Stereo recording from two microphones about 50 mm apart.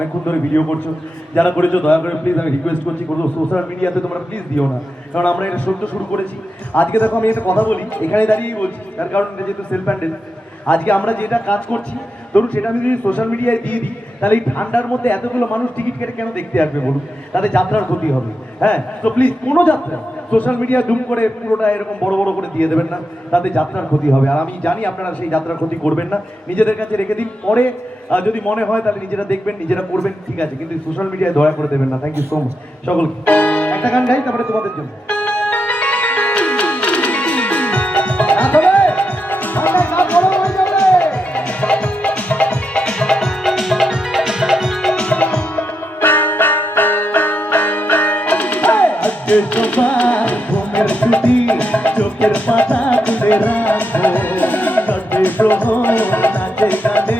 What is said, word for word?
অনেকক্ষণ ধরে ভিডিও করছো, যারা করেছো দয়া করে প্লিজ আমি রিকোয়েস্ট করছি, কোনো সোশ্যাল মিডিয়াতে তোমরা প্লিজ দিও না, কারণ আমরা এটা সত্য শুরু করেছি। আজকে দেখো আমি একটা কথা বলি, এখানে দাঁড়িয়েই বলছি, তার কারণ এটা যেহেতু সেলফ হ্যান্ডেল। আজকে আমরা যেটা কাজ করছি ধরুন সেটা আমি যদি সোশ্যাল মিডিয়ায় দিয়ে দিই, তাহলে এই ঠান্ডার মধ্যে এতগুলো মানুষ টিকিট কেটে কেন দেখতে আসবে বলুন, তাদের যাত্রার ক্ষতি হবে। হ্যাঁ, তো প্লিজ কোনো যাত্রা সোশ্যাল মিডিয়া জুম করে পুরোটা এরকম বড় বড় করে দিয়ে দেবেন না, তাদের যাত্রার ক্ষতি হবে। আর আমি জানি আপনারা সেই যাত্রার ক্ষতি করবেন না, নিজেদের কাছে রেখে দিন, পরে যদি মনে হয় তাহলে নিজেরা দেখবেন, নিজেরা করবেন, ঠিক আছে, কিন্তু সোশ্যাল মিডিয়ায় দয়া করে দেবেন না। থ্যাংক ইউ সো মাচ সকলকে। একটা গান গাই তারপরে তোমাদের জন্য। ঘুমের ছুটি চোখের পাতা তুলে রাখো, কাঁদে প্রহর নাচে গানে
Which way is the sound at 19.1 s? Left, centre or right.
Left.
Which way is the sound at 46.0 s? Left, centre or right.
Left.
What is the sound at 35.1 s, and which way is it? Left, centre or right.
Music, left.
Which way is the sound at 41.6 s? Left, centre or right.
Left.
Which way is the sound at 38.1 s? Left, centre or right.
Left.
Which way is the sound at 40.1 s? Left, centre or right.
Left.